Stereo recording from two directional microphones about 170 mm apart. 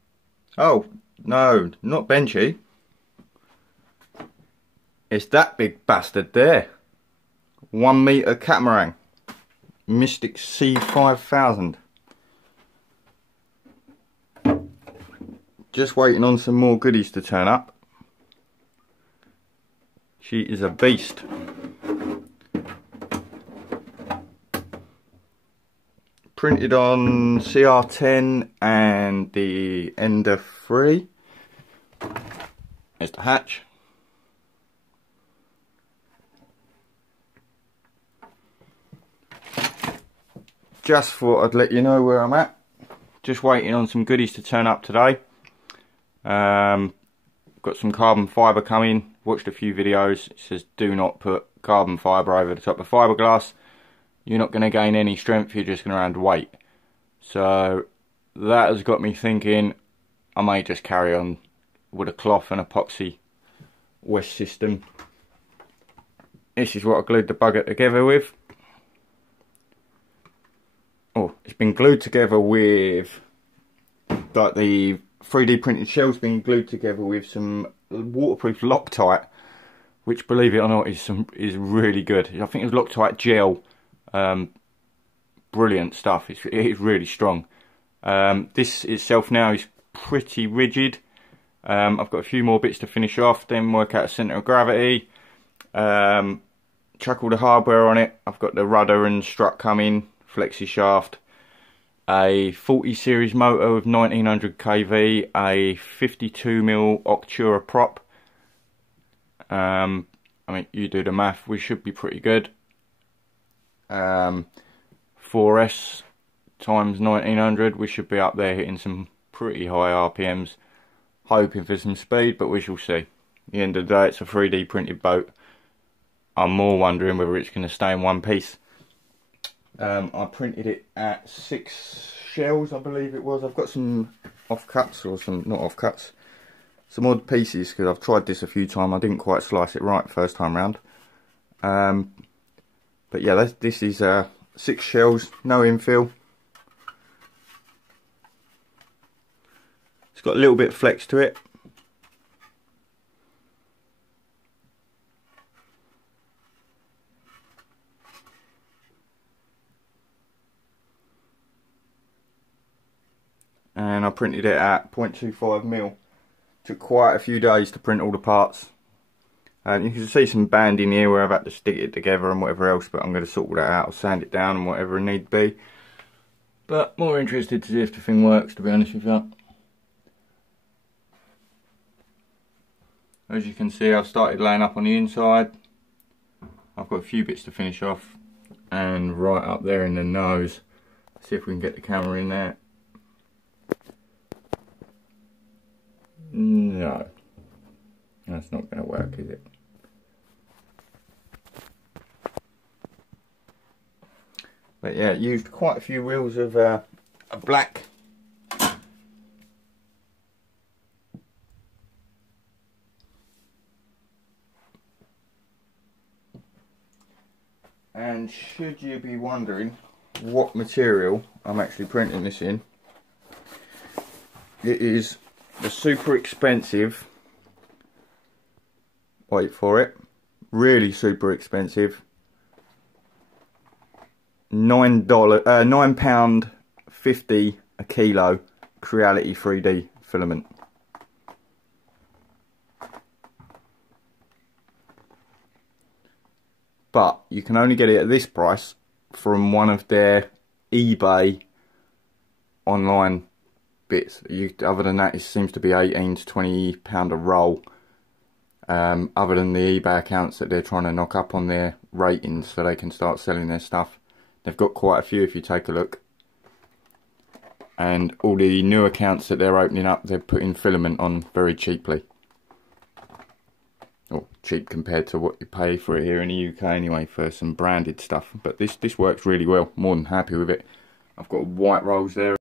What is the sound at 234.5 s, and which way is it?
Speech, 20° left (ahead or behind).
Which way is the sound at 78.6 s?
20° left (ahead or behind).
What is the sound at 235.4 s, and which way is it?
Speech, 20° left (ahead or behind).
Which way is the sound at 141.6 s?
15° left (ahead or behind).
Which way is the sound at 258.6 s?
25° left (ahead or behind).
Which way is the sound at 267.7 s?
40° left (ahead or behind).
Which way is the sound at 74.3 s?
40° left (ahead or behind).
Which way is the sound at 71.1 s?
10° left (ahead or behind).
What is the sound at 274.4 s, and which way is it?
Speech, 20° left (ahead or behind).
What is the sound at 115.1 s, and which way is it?
Speech, 10° left (ahead or behind).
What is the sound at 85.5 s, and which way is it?
Speech, 10° left (ahead or behind).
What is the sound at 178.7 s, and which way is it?
Speech, 35° left (ahead or behind).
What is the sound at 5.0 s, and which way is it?
Speech, centre (ahead or behind).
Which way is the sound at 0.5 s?
5° left (ahead or behind).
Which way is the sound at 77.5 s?
5° left (ahead or behind).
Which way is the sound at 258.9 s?
25° left (ahead or behind).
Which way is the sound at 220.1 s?
20° left (ahead or behind).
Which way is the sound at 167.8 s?
15° left (ahead or behind).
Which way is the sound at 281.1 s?
10° left (ahead or behind).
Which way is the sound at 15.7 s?
30° left (ahead or behind).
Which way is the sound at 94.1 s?
10° left (ahead or behind).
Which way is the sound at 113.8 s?
25° left (ahead or behind).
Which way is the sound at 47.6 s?
10° left (ahead or behind).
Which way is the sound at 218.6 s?
5° left (ahead or behind).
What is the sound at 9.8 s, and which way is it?
Speech, 40° left (ahead or behind).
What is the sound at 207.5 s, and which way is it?
Speech, 20° left (ahead or behind).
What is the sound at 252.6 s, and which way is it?
Speech, 20° left (ahead or behind).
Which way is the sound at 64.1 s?
50° left (ahead or behind).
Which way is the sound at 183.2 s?
5° left (ahead or behind).